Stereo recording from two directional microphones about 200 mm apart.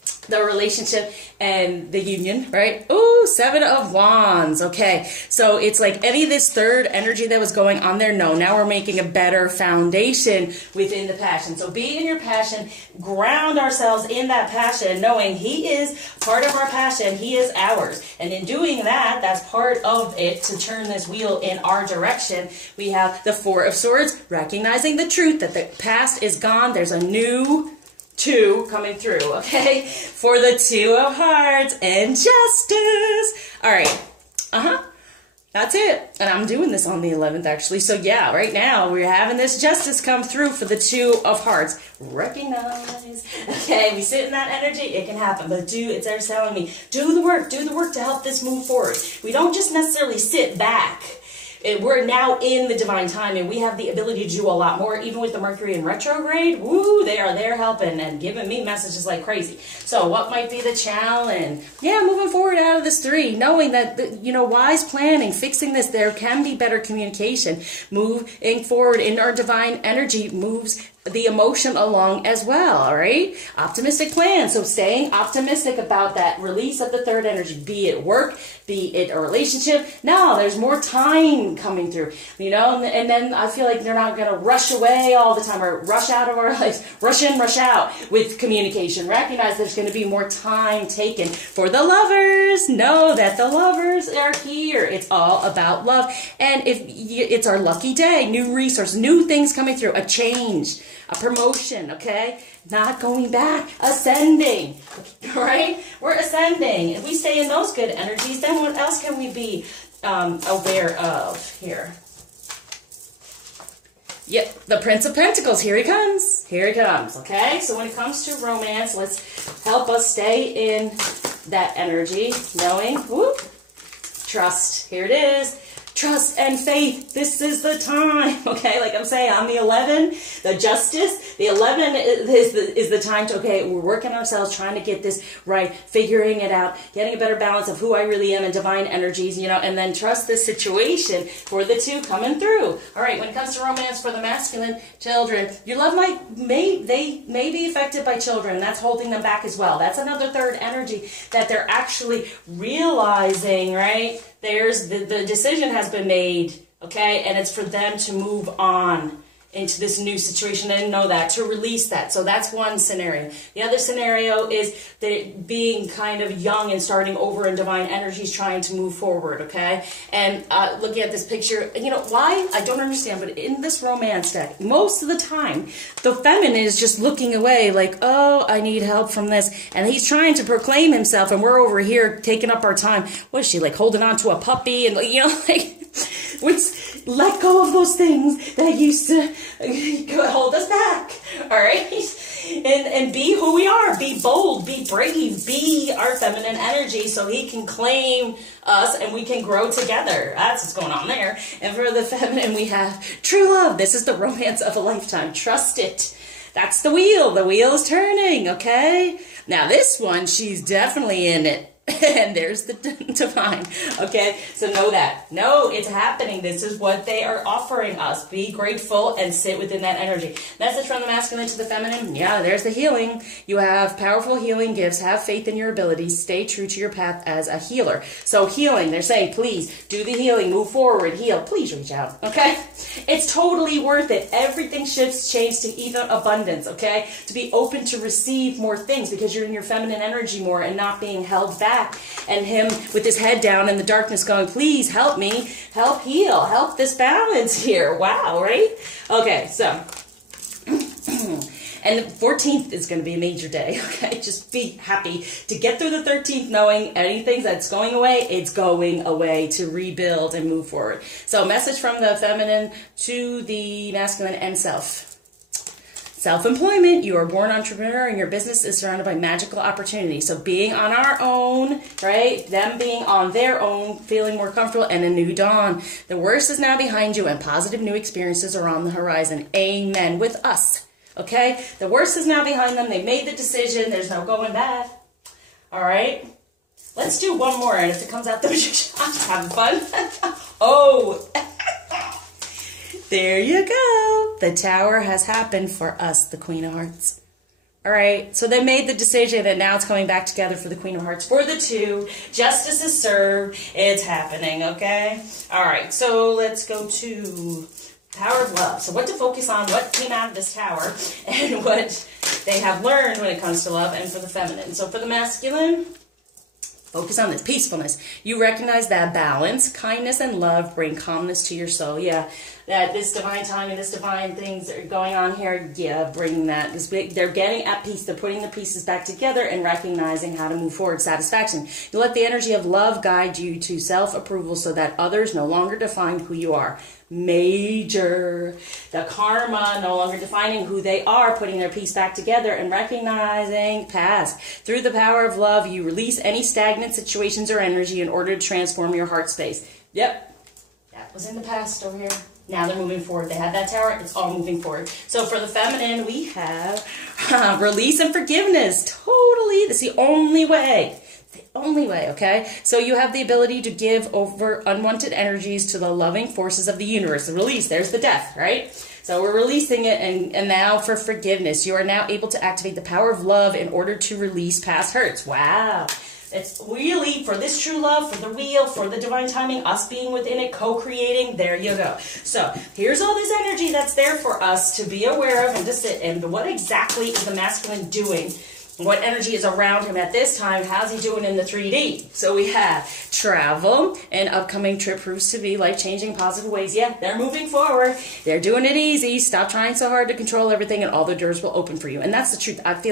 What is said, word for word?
the relationship and the union, right? Oh, Seven of Wands. Okay, so it's like any of this third energy that was going on there, no, now we're making a better foundation within the passion. So be in your passion, ground ourselves in that passion, knowing he is part of our passion, he is ours. And in doing that, that's part of it to turn this wheel in our direction. We have the Four of Swords, recognizing the truth that the past is gone. There's a new two coming through, okay? For the Two of Hearts and Justice. All right. Uh-huh. That's it. And I'm doing this on the eleventh, actually. So, yeah, right now we're having this justice come through for the Two of Hearts. Recognize. Okay, we sit in that energy, it can happen. But do, it's there telling me, do the work. Do the work to help this move forward. We don't just necessarily sit back. We're now in the divine time, and we have the ability to do a lot more, even with the Mercury in retrograde. Woo, they are there helping and giving me messages like crazy. So what might be the challenge? Yeah, moving forward out of this three, knowing that, the, you know, wise planning, fixing this, there can be better communication. Moving forward in our divine energy moves the emotion along as well, all right? Optimistic plan. So staying optimistic about that release of the third energy, be it work, be it a relationship. No, there's more time coming through, you know, and, and then I feel like they're not going to rush away all the time or rush out of our lives, rush in, rush out with communication. Recognize there's going to be more time taken for the lovers. Know that the lovers are here. It's all about love. And if you, it's our lucky day, new resource, new things coming through, a change, a promotion, okay? Not going back, ascending, right? We're ascending. If we stay in those good energies, then what else can we be um, aware of here? Yep, the Prince of Pentacles, here he comes. Here he comes, okay? So when it comes to romance, let's help us stay in that energy, knowing, whoop, trust, here it is. Trust and faith. This is the time. Okay, like I'm saying, on the eleven, the justice, the eleven is the, is the time to, okay, we're working ourselves, trying to get this right, figuring it out, getting a better balance of who I really am and divine energies, you know, and then trust the situation for the two coming through. All right, when it comes to romance for the masculine, children, your love might, may, they may be affected by children. That's holding them back as well. That's another third energy that they're actually realizing, right? There's the, the decision has been made, okay, and it's for them to move on into this new situation. They didn't know that, to release that. So that's one scenario. The other scenario is they being kind of young and starting over in divine energies, trying to move forward, okay? And uh, looking at this picture, you know, why? I don't understand, but in this romance deck, most of the time, the feminine is just looking away like, oh, I need help from this. And he's trying to proclaim himself, and we're over here taking up our time. What is she, like holding on to a puppy? And, you know, like, let's let go of those things that used to hold us back, all right? And, and be who we are. Be bold, be brave, be our feminine energy so he can claim us and we can grow together. That's what's going on there. And for the feminine, we have true love. This is the romance of a lifetime. Trust it. That's the wheel. The wheel is turning, okay? Now this one, she's definitely in it. And there's the divine, okay? So know that. No, it's happening. This is what they are offering us. Be grateful and sit within that energy. Message from the masculine to the feminine. Yeah, there's the healing. You have powerful healing gifts. Have faith in your abilities. Stay true to your path as a healer. So healing, they're saying, please do the healing. Move forward. Heal. Please reach out, okay? It's totally worth it. Everything shifts, change to even abundance, okay? To be open to receive more things because you're in your feminine energy more and not being held back. And him with his head down in the darkness going, please help me, help heal, help this balance here. Wow, right? Okay, so, and the fourteenth is going to be a major day, okay? Just be happy to get through the thirteenth knowing anything that's going away, it's going away to rebuild and move forward. So message from the feminine to the masculine and self. Self-employment, you are a born entrepreneur and your business is surrounded by magical opportunities. So being on our own, right? Them being on their own, feeling more comfortable, and a new dawn. The worst is now behind you and positive new experiences are on the horizon. Amen. With us, okay? The worst is now behind them. They made the decision. There's no going back. All right? Let's do one more. And if it comes out, the magician, I'm just having fun. Oh, there you go. The tower has happened for us, the Queen of Hearts. All right, so they made the decision and now it's coming back together for the Queen of Hearts. For the two, justice is served. It's happening, okay? All right, so let's go to Power of Love. So what to focus on, what came out of this tower, and what they have learned when it comes to love, and for the feminine. So for the masculine, focus on this peacefulness. You recognize that balance, kindness, and love bring calmness to your soul. Yeah, that this divine timing, this divine things that are going on here, yeah, bring that. This big, they're getting at peace. They're putting the pieces back together and recognizing how to move forward. Satisfaction. You let the energy of love guide you to self-approval so that others no longer define who you are. Major. The karma, no longer defining who they are, putting their piece back together and recognizing past. Through the power of love, you release any stagnant situations or energy in order to transform your heart space. Yep. That was in the past over here. Now they're moving forward. They had that tower. It's all moving forward. So for the feminine, we have uh, release and forgiveness. Totally. That's the only way. The only way, okay? So you have the ability to give over unwanted energies to the loving forces of the universe. The release, there's the death, right? So we're releasing it, and, and now for forgiveness. You are now able to activate the power of love in order to release past hurts. Wow. It's really for this true love, for the wheel, for the divine timing, us being within it, co-creating. There you go. So here's all this energy that's there for us to be aware of and to sit in. But what exactly is the masculine doing? What energy is around him at this time? How's he doing in the three D? So we have travel, and upcoming trip proves to be life-changing, positive ways. Yeah, they're moving forward. They're doing it easy. Stop trying so hard to control everything, and all the doors will open for you. And that's the truth. I feel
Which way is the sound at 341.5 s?
45° right (ahead or behind).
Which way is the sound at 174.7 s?
45° right (ahead or behind).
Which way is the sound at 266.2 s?
50° right (ahead or behind).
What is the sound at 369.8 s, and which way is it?
Speech, 50° right (ahead or behind).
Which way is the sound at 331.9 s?
50° right (ahead or behind).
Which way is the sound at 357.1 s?
50° right (ahead or behind).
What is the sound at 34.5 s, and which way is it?
Speech, 50° right (ahead or behind).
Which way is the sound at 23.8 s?
50° right (ahead or behind).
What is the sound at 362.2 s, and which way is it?
Speech, 45° right (ahead or behind).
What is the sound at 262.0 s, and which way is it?
A woman's voice, 50° right (ahead or behind).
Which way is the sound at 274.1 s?
50° right (ahead or behind).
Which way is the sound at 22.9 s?
50° right (ahead or behind).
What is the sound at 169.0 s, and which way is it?
A woman's voice, 40° right (ahead or behind).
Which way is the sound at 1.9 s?
50° right (ahead or behind).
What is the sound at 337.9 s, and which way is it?
Speech, 50° right (ahead or behind).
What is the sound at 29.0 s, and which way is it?
Speech, 40° right (ahead or behind).